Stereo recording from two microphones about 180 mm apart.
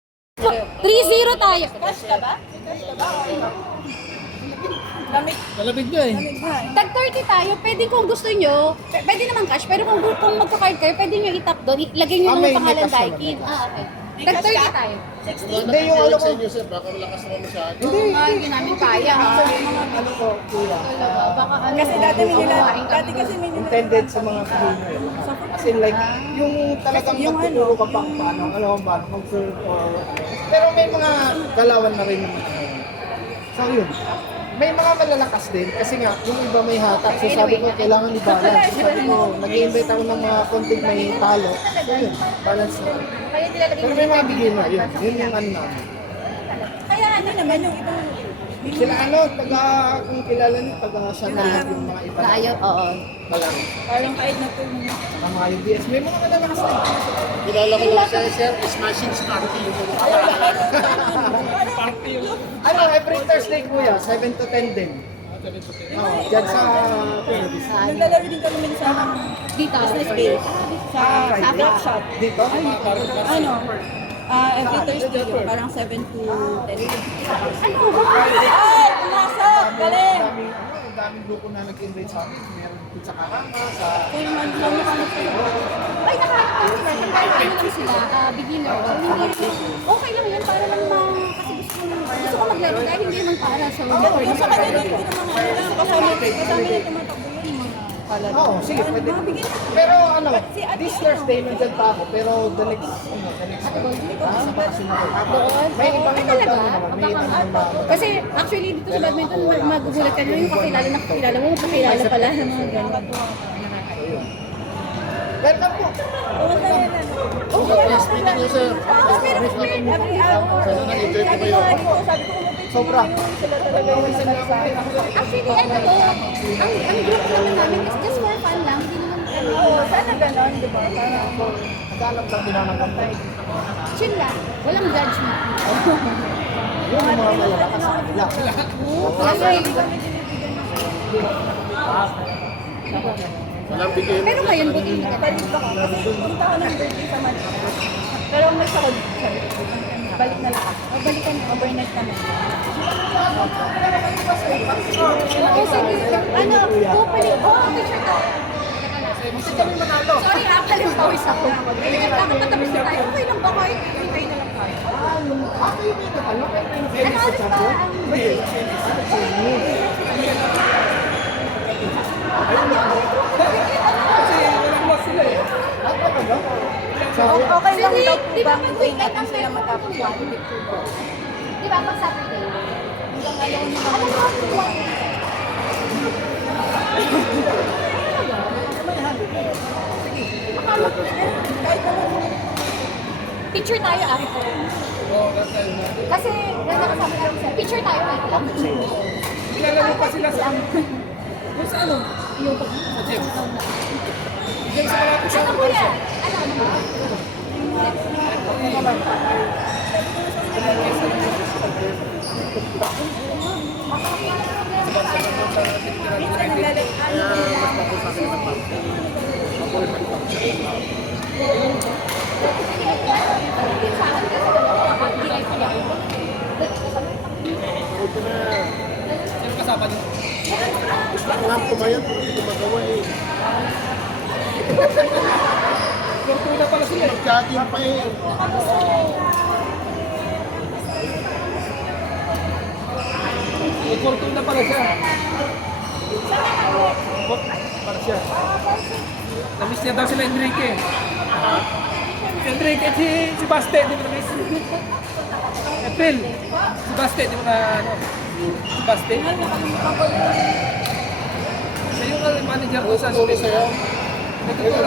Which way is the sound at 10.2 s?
35° right (ahead or behind).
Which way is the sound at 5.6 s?
5° left (ahead or behind).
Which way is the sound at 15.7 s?
45° left (ahead or behind).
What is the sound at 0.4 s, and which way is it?
Speech, 30° right (ahead or behind).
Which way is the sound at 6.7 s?
35° right (ahead or behind).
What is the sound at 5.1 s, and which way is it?
Speech, 25° left (ahead or behind).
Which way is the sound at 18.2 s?
60° right (ahead or behind).